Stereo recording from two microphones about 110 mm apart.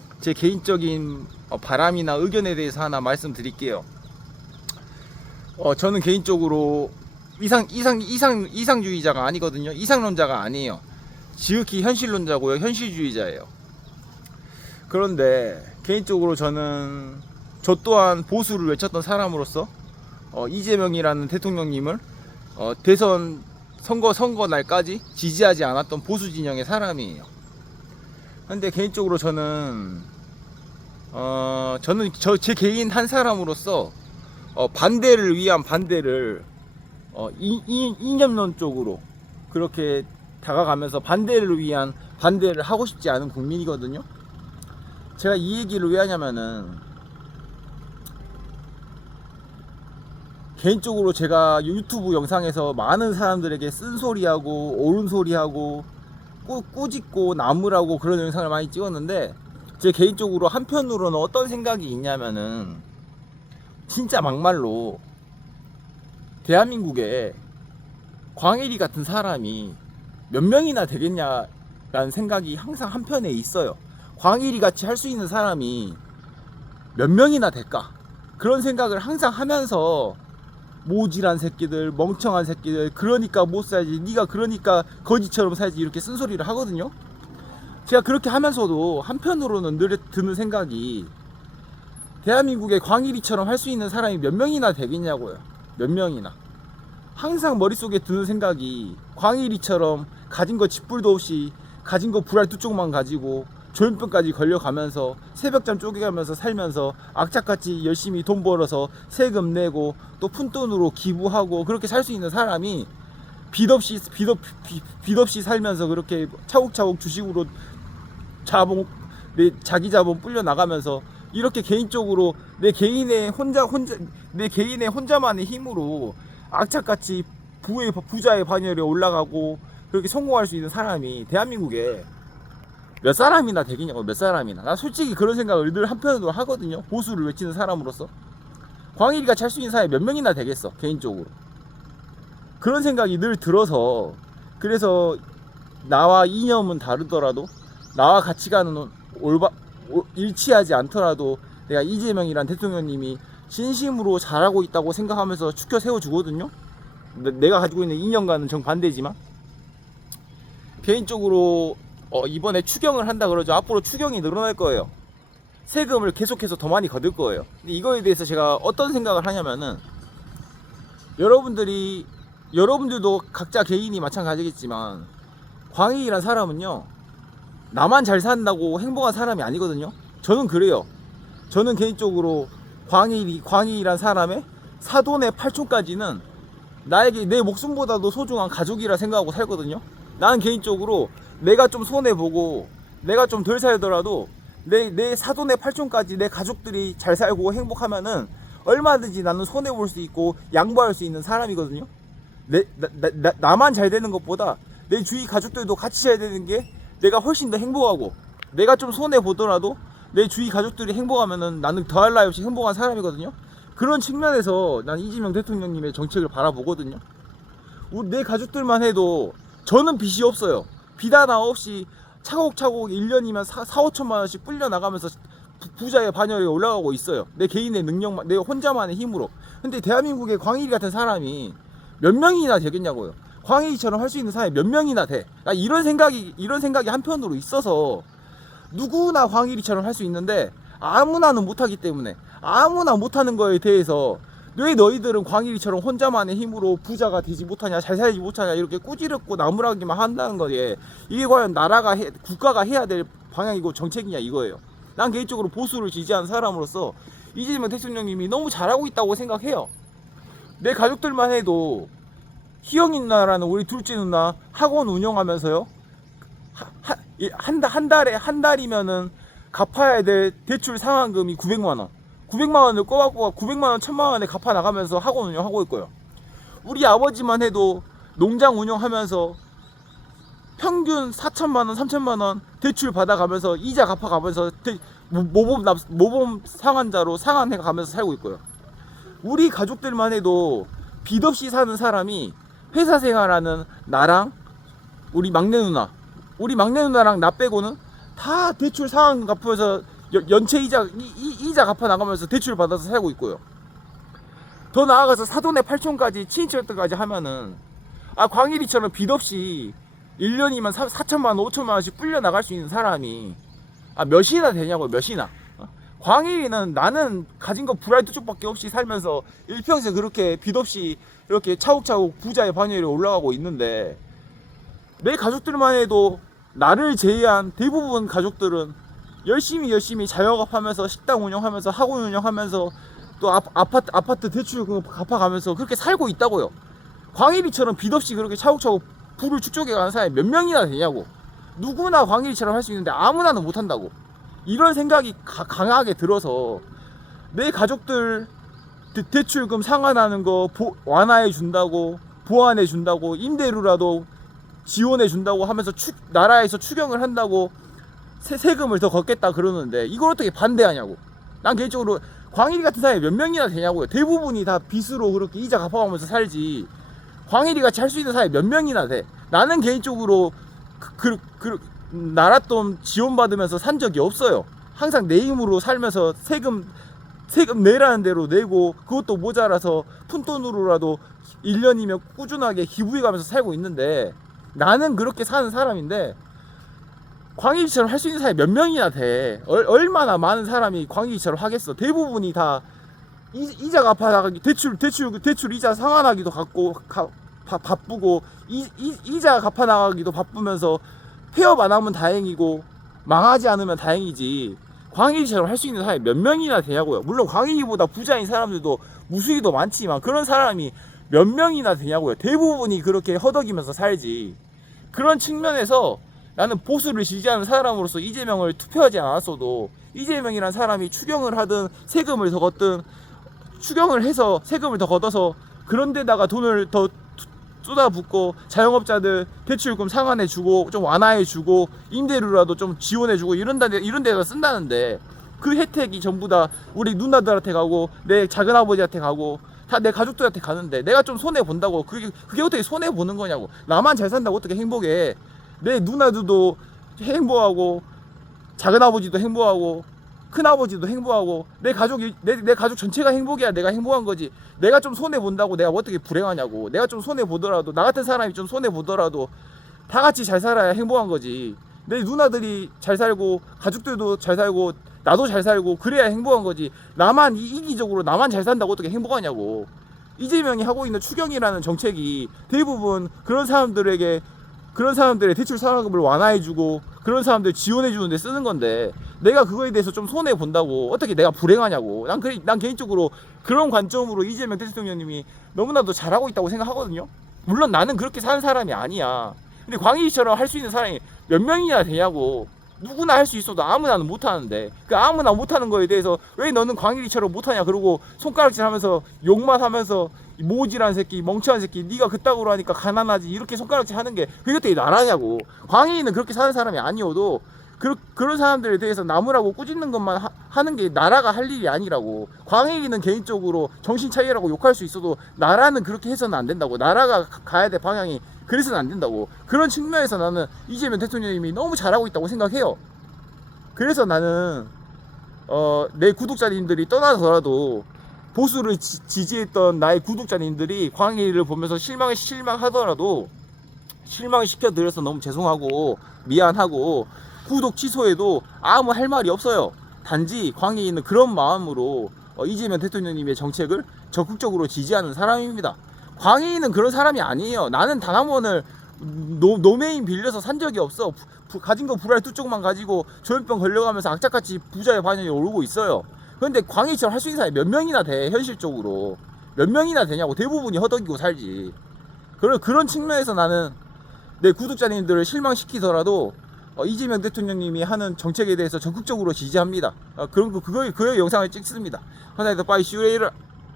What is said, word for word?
제 개인적인 바람이나 의견에 대해서 하나 말씀드릴게요. 어, 저는 개인적으로 이상, 이상, 이상, 이상주의자가 아니거든요. 이상론자가 아니에요. 지극히 현실론자고요. 현실주의자예요. 그런데 개인적으로 저는 저 또한 보수를 외쳤던 사람으로서 어, 이재명이라는 대통령님을 어, 대선 선거 선거 날까지 지지하지 않았던 보수 진영의 사람이에요. 근데 개인적으로 저는 어, 저는 저 제 개인 한 사람으로서 어, 반대를 위한 반대를 어, 이, 이, 이념론 쪽으로 그렇게 다가가면서 반대를 위한 반대를 하고 싶지 않은 국민이거든요. 제가 이 얘기를 왜 하냐면은 개인적으로 제가 유튜브 영상에서 많은 사람들에게 쓴소리하고 옳은소리하고 꾸, 꾸짖고 나무라고 그런 영상을 많이 찍었는데 제 개인적으로 한편으로는 어떤 생각이 있냐면은 진짜 막말로 대한민국에 광일이 같은 사람이 몇 명이나 되겠냐라는 생각이 항상 한편에 있어요. 광일이 같이 할 수 있는 사람이 몇 명이나 될까? 그런 생각을 항상 하면서 모질한 새끼들, 멍청한 새끼들, 그러니까 못 살지, 네가 그러니까 거지처럼 살지 이렇게 쓴소리를 하거든요. 제가 그렇게 하면서도 한편으로는 늘 드는 생각이 대한민국에 광일이처럼 할 수 있는 사람이 몇 명이나 되겠냐고요. 몇 명이나. 항상 머릿속에 드는 생각이 광일이처럼 가진 거 쥐뿔도 없이 가진 거 불알 두 쪽만 가지고 조현병까지 걸려가면서 새벽잠 쪼개가면서 살면서 악착같이 열심히 돈 벌어서 세금 내고 또 푼돈으로 기부하고 그렇게 살 수 있는 사람이 빚 없이 빚, 없, 빚, 빚 없이 살면서 그렇게 차곡차곡 주식으로 자본 내 자기 자본 불려 나가면서 이렇게 개인적으로 내 개인의 혼자 혼자 내 개인의 혼자만의 힘으로 악착같이 부의 부자의 반열에 올라가고 그렇게 성공할 수 있는 사람이 대한민국에 몇 사람이나 되겠냐고. 몇 사람이나. 나 솔직히 그런 생각을 늘 한편으로 하거든요. 보수를 외치는 사람으로서 광일이가 할 수 있는 사람이 몇 명이나 되겠어. 개인적으로 그런 생각이 늘 들어서, 그래서 나와 이념은 다르더라도 나와 가치관은 올바, 일치하지 않더라도 내가 이재명이란 대통령님이 진심으로 잘하고 있다고 생각하면서 추켜 세워주거든요. 내가 가지고 있는 이념과는 정반대지만 개인적으로 어, 이번에 추경을 한다 그러죠. 앞으로 추경이 늘어날 거예요. 세금을 계속해서 더 많이 거둘 거예요. 근데 이거에 대해서 제가 어떤 생각을 하냐면은, 여러분들이 여러분들도 각자 개인이 마찬가지겠지만 광희라는 사람은요, 나만 잘 산다고 행복한 사람이 아니거든요. 저는 그래요. 저는 개인적으로 광희, 광희라는 사람의 사돈의 팔촌까지는 나에게 내 목숨보다도 소중한 가족이라 생각하고 살거든요. 나는 개인적으로 내가 좀 손해보고 내가 좀 덜 살더라도 내, 내 사돈의 팔촌까지 내 가족들이 잘 살고 행복하면은 얼마든지 나는 손해볼 수 있고 양보할 수 있는 사람이거든요. 내, 나, 나, 나, 나만 잘 되는 것보다 내 주위 가족들도 같이 잘 되는 게 내가 훨씬 더 행복하고, 내가 좀 손해보더라도 내 주위 가족들이 행복하면은 나는 더할 나위 없이 행복한 사람이거든요. 그런 측면에서 난 이재명 대통령님의 정책을 바라보거든요. 우리 내 가족들만 해도 저는 빚이 없어요. 빚 하나 없이 차곡차곡 일 년이면 사, 오천만 원씩 불려 나가면서 부자의 반열에 올라가고 있어요. 내 개인의 능력만, 내 혼자만의 힘으로. 근데 대한민국에 광희 같은 사람이 몇 명이나 되겠냐고요. 광희처럼 할 수 있는 사람이 몇 명이나 돼. 나 이런 생각이 이런 생각이 한편으로 있어서, 누구나 광희처럼 할 수 있는데 아무나는 못하기 때문에, 아무나 못하는 거에 대해서 왜 너희들은 광희처럼 혼자만의 힘으로 부자가 되지 못하냐, 잘 살지 못하냐, 이렇게 꾸지럽고 나무라기만 한다는 거에, 이게 과연 나라가 해, 국가가 해야 될 방향이고 정책이냐 이거예요. 난 개인적으로 보수를 지지하는 사람으로서 이재명 대통령님이 너무 잘하고 있다고 생각해요. 내 가족들만 해도 희영이 누나라는 우리 둘째 누나 학원 운영하면서요, 하, 한, 한 달에 한 달이면은 갚아야 될 대출 상환금이 구백만 원, 구백만 원을 꺼갖고 구백만 원, 천만 원에 갚아 나가면서 학원 운영하고 있고요. 우리 아버지만 해도 농장 운영하면서 평균 사천만 원, 삼천만 원 대출 받아가면서 이자 갚아가면서 모범 납, 모범 상환자로 상환해가면서 살고 있고요. 우리 가족들만 해도 빚 없이 사는 사람이 회사 생활하는 나랑 우리 막내 누나, 우리 막내 누나랑 나 빼고는 다 대출 상환 갚으면서 연체 이자, 이, 이, 이자 갚아 나가면서 대출 받아서 살고 있고요. 더 나아가서 사돈의 팔촌까지 친인척들까지 하면은 아 광일이처럼 빚 없이 일 년이면 사천만 원, 오천만 원씩 불려 나갈 수 있는 사람이 아 몇이나 되냐고. 몇이나. 어? 광일이는 나는 가진 거 불알 두 쪽밖에 없이 살면서 일평생 그렇게 빚 없이 이렇게 차곡차곡 부자의 반열에 올라가고 있는데 내 가족들만 해도 나를 제외한 대부분 가족들은 열심히 열심히 자영업하면서 식당 운영하면서 학원 운영하면서 또 아파트, 아파트 대출 갚아가면서 그렇게 살고 있다고요. 광일이처럼 빚 없이 그렇게 차곡차곡 부를 축적해가는 사람이 몇 명이나 되냐고. 누구나 광일이처럼 할 수 있는데 아무나는 못한다고. 이런 생각이 가, 강하게 들어서 내 가족들 대, 대출금 상환하는 거 보, 완화해 준다고, 보완해 준다고, 임대료라도 지원해 준다고 하면서 추, 나라에서 추경을 한다고 세, 세금을 더 걷겠다 그러는데 이걸 어떻게 반대하냐고. 난 개인적으로 광일이 같은 사람이 몇 명이나 되냐고요. 대부분이 다 빚으로 그렇게 이자 갚아가면서 살지 광일이 같이 할 수 있는 사람이 몇 명이나 돼. 나는 개인적으로 그, 그, 그 나랏돈 지원받으면서 산 적이 없어요. 항상 내 힘으로 살면서 세금 세금 내라는 대로 내고 그것도 모자라서 푼돈으로라도 일 년이면 꾸준하게 기부해가면서 살고 있는데 나는 그렇게 사는 사람인데 광일이처럼 할 수 있는 사람이 몇 명이나 돼. 얼, 얼마나 많은 사람이 광일이처럼 하겠어. 대부분이 다 이, 이자 갚아다가 대출 대출 대출 이자 상환하기도 갖고 가, 바, 바쁘고 이, 이, 이자 갚아 나가기도 바쁘면서 폐업 안 하면 다행이고 망하지 않으면 다행이지 광일이처럼 할 수 있는 사람이 몇 명이나 되냐고요. 물론 광일이보다 부자인 사람들도 무수히도 많지만 그런 사람이 몇 명이나 되냐고요. 대부분이 그렇게 허덕이면서 살지. 그런 측면에서 나는 보수를 지지하는 사람으로서 이재명을 투표하지 않았어도 이재명이란 사람이 추경을 하든 세금을 더 걷든 추경을 해서 세금을 더 걷어서 그런 데다가 돈을 더 쏟아붓고 자영업자들 대출금 상환해주고 좀 완화해주고 임대료라도 좀 지원해주고 이런 데 이런 데다 쓴다는데 그 혜택이 전부 다 우리 누나들한테 가고 내 작은아버지한테 가고 다 내 가족들한테 가는데 내가 좀 손해 본다고 그게 그게 어떻게 손해 보는 거냐고. 나만 잘 산다고 어떻게 행복해. 내 누나들도 행복하고 작은아버지도 행복하고 큰아버지도 행복하고 내 가족이 내, 내 가족 전체가 행복해야 내가 행복한 거지. 내가 좀 손해 본다고 내가 어떻게 불행하냐고. 내가 좀 손해 보더라도 나 같은 사람이 좀 손해 보더라도 다 같이 잘 살아야 행복한 거지. 내 누나들이 잘 살고 가족들도 잘 살고 나도 잘 살고 그래야 행복한 거지. 나만 이기적으로 나만 잘 산다고 어떻게 행복하냐고. 이재명이 하고 있는 추경이라는 정책이 대부분 그런 사람들에게 그런 사람들의 대출 상환금을 완화해주고 그런 사람들 지원해주는 데 쓰는 건데 내가 그거에 대해서 좀 손해 본다고 어떻게 내가 불행하냐고. 난, 그래, 난 개인적으로 그런 관점으로 이재명 대통령님이 너무나도 잘하고 있다고 생각하거든요. 물론 나는 그렇게 사는 사람이 아니야. 근데 광일이처럼 할 수 있는 사람이 몇 명이나 되냐고. 누구나 할 수 있어도 아무나는 못하는데 그 아무나 못하는 거에 대해서 왜 너는 광일이처럼 못하냐 그러고 손가락질 하면서 욕만 하면서 모질한 새끼 멍청한 새끼 네가 그따구로 하니까 가난하지 이렇게 손가락질 하는 게 그게 어떻게 나라냐고. 광일이는 그렇게 사는 사람이 아니어도 그, 그런 사람들에 대해서 나무라고 꾸짖는 것만 하, 하는 게 나라가 할 일이 아니라고. 광일이는 개인적으로 정신 차리라고 욕할 수 있어도 나라는 그렇게 해서는 안 된다고. 나라가 가야 될 방향이 그래서는 안 된다고. 그런 측면에서 나는 이재명 대통령님이 너무 잘하고 있다고 생각해요. 그래서 나는 어, 내 구독자님들이 떠나서라도 보수를 지, 지지했던 나의 구독자님들이 광일을 보면서 실망, 실망하더라도 실망을 시켜드려서 너무 죄송하고 미안하고 구독 취소해도 아무 할 말이 없어요. 단지 광일이는 그런 마음으로 어, 이재명 대통령님의 정책을 적극적으로 지지하는 사람입니다. 광일이는 그런 사람이 아니에요. 나는 단 한 번을 노, 노메인 빌려서 산 적이 없어. 부, 부, 가진 거 불알 두 쪽만 가지고 조현병 걸려가면서 악착같이 부자의 반열에 오르고 있어요. 그런데 광일이처럼 할 수 있는 사람이 몇 명이나 돼. 현실적으로 몇 명이나 되냐고. 대부분이 허덕이고 살지. 그런, 그런 측면에서 나는 내 구독자님들을 실망시키더라도 어, 이재명 대통령님이 하는 정책에 대해서 적극적으로 지지합니다. 어, 그런 거 그거의 그의 영상을 찍습니다. 하나의 더 빠이 슈레이를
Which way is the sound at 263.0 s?
20° left (ahead or behind).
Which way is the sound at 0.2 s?
10° left (ahead or behind).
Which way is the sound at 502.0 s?
20° left (ahead or behind).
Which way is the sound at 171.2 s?
20° left (ahead or behind).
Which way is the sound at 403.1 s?
25° left (ahead or behind).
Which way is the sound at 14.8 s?
20° left (ahead or behind).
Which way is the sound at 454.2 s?
15° left (ahead or behind).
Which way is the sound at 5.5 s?
20° left (ahead or behind).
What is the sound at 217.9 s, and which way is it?
Speech, 25° left (ahead or behind).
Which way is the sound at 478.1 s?
10° left (ahead or behind).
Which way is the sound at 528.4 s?
25° left (ahead or behind).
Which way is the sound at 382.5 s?
15° left (ahead or behind).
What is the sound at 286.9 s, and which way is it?
Speech, 10° left (ahead or behind).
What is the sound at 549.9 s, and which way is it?
Speech, 10° left (ahead or behind).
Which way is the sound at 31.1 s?
15° left (ahead or behind).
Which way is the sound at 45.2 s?
15° left (ahead or behind).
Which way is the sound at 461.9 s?
25° left (ahead or behind).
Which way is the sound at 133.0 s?
15° left (ahead or behind).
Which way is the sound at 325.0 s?
15° left (ahead or behind).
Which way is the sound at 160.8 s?
10° left (ahead or behind).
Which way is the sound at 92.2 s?
15° left (ahead or behind).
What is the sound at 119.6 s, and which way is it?
Speech, 15° left (ahead or behind).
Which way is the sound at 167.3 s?
15° left (ahead or behind).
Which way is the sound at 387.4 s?
15° left (ahead or behind).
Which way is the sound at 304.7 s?
15° left (ahead or behind).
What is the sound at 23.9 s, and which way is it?
Speech, 15° left (ahead or behind).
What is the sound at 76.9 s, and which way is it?
Speech, 10° left (ahead or behind).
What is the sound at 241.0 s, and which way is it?
Speech, 25° left (ahead or behind).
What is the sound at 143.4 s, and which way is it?
Speech, 15° left (ahead or behind).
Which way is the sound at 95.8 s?
15° left (ahead or behind).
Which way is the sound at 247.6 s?
15° left (ahead or behind).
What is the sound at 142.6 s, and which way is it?
Speech, 20° left (ahead or behind).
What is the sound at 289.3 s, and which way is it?
Speech, 20° left (ahead or behind).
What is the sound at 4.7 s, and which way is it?
Vehicle, 20° left (ahead or behind).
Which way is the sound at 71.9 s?
15° left (ahead or behind).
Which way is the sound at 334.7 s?
25° left (ahead or behind).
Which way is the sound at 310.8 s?
15° left (ahead or behind).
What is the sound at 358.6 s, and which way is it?
Speech, 15° left (ahead or behind).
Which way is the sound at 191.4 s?
20° left (ahead or behind).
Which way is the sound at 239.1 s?
25° left (ahead or behind).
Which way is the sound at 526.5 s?
15° left (ahead or behind).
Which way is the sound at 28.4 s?
20° left (ahead or behind).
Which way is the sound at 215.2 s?
15° left (ahead or behind).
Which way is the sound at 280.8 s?
5° left (ahead or behind).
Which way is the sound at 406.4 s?
15° left (ahead or behind).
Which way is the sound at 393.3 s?
30° left (ahead or behind).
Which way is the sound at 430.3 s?
5° left (ahead or behind).